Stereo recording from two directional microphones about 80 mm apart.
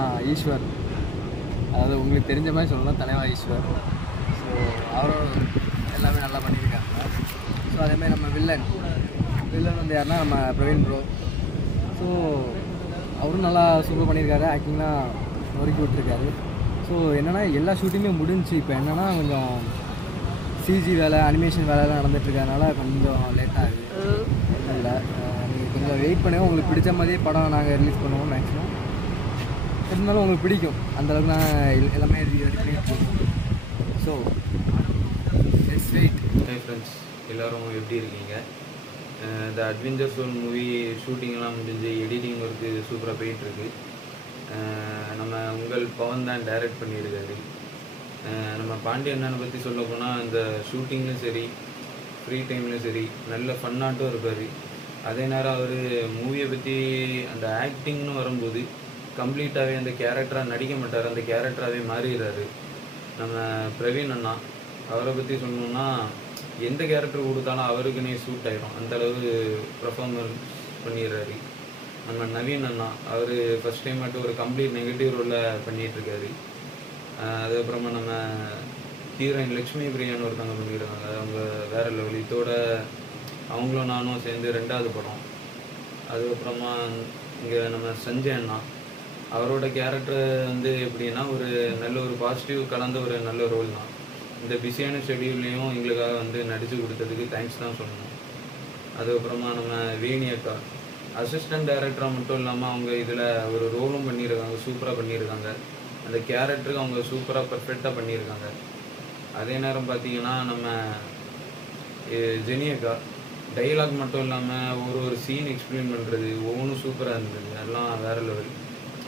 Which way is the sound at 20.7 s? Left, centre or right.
Left.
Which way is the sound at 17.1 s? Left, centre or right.
Left.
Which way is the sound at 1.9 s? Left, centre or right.
Left.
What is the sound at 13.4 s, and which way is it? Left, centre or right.
Speech, left.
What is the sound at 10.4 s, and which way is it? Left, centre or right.
Speech, left.